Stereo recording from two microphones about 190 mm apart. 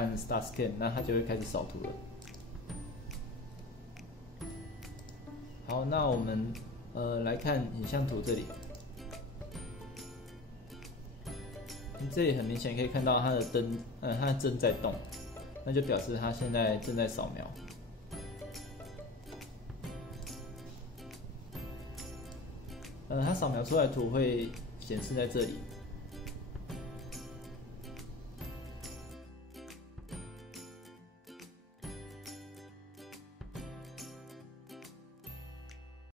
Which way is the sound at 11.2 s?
Centre (ahead or behind).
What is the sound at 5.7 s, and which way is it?
Speech, 55° left (ahead or behind).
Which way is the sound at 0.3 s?
55° left (ahead or behind).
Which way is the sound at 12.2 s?
55° left (ahead or behind).